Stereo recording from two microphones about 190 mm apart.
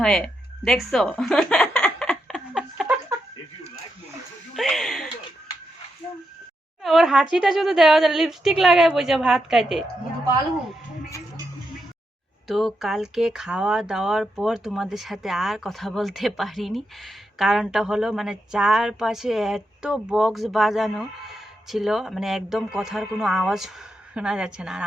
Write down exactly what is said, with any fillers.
হয়ে দেখছো ওর হাঁচিটা শুধু দেওয়া যায় লিপস্টিক লাগায় বইছে ভাত খাইতে। তো কালকে খাওয়া দাওয়ার পর তোমাদের সাথে আর কথা বলতে পারিনি, কারণটা হলো মানে চারপাশে এত বক্স বাজানো ছিল, মানে একদম কথার কোনো আওয়াজ শোনা যাচ্ছে না।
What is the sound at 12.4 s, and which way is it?
Speech, centre (ahead or behind).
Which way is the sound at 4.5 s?
Centre (ahead or behind).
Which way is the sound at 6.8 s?
Centre (ahead or behind).